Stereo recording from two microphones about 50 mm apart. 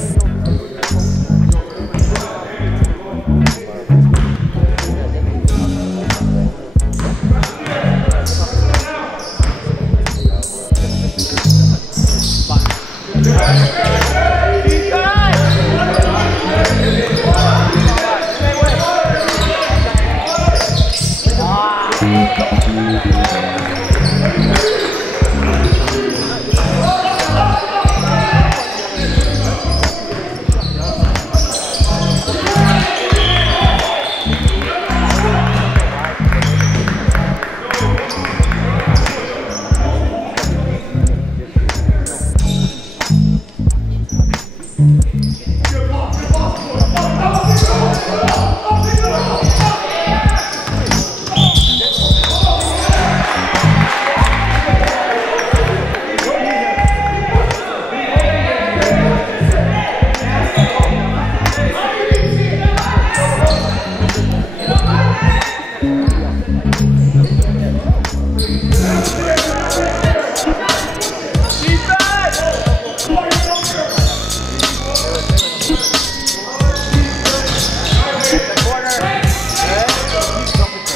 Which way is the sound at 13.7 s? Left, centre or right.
Centre.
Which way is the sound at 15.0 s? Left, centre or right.
Left.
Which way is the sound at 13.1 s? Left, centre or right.
Centre.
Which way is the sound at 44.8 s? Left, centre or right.
Centre.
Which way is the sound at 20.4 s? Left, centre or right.
Centre.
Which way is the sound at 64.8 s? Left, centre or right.
Centre.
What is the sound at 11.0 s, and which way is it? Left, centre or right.
Music, centre.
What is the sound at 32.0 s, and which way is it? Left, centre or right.
Basketball bounce, centre.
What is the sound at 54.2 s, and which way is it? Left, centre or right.
Music, centre.